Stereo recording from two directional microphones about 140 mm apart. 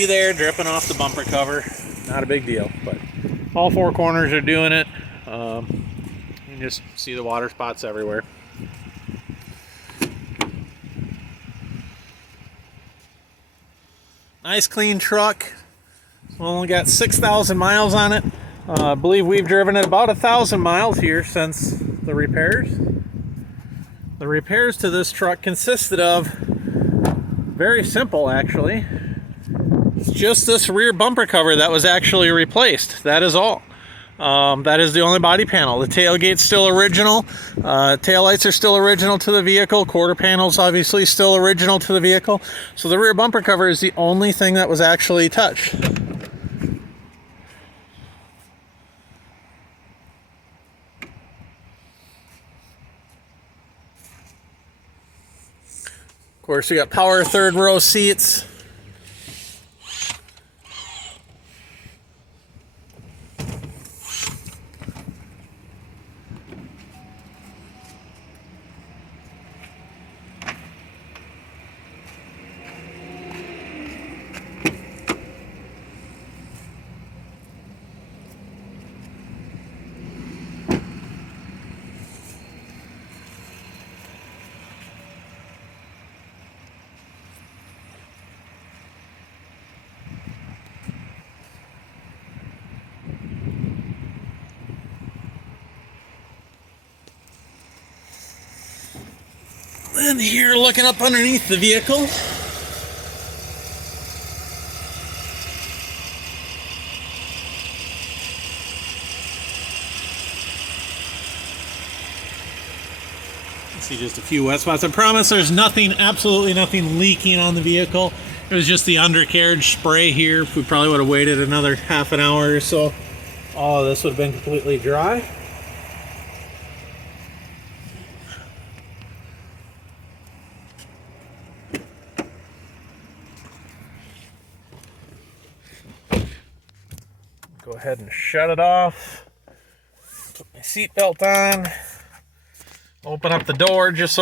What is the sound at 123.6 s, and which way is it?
Speech, 5° right (ahead or behind).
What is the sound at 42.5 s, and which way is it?
Speech, 15° left (ahead or behind).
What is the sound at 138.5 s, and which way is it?
Speech, 10° left (ahead or behind).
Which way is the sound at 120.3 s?
40° left (ahead or behind).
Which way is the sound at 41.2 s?
20° left (ahead or behind).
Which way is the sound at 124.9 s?
15° right (ahead or behind).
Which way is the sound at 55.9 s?
10° left (ahead or behind).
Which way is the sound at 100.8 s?
25° left (ahead or behind).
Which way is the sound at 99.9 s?
55° left (ahead or behind).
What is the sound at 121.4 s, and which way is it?
Speech, 10° left (ahead or behind).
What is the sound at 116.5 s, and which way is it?
Speech, 20° left (ahead or behind).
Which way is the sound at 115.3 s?
35° left (ahead or behind).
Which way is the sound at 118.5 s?
45° left (ahead or behind).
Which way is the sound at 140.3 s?
35° right (ahead or behind).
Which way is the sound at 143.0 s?
15° left (ahead or behind).